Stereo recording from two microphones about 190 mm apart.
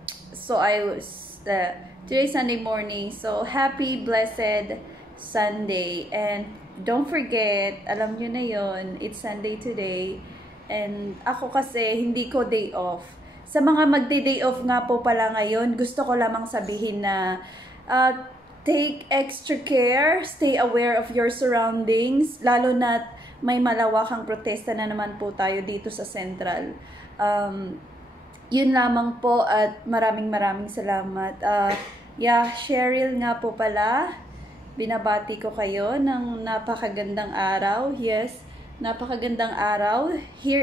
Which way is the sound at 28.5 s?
25° right (ahead or behind).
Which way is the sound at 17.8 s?
20° right (ahead or behind).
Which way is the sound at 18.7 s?
25° right (ahead or behind).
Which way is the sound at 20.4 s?
20° right (ahead or behind).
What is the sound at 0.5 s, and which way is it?
A woman's voice, 20° right (ahead or behind).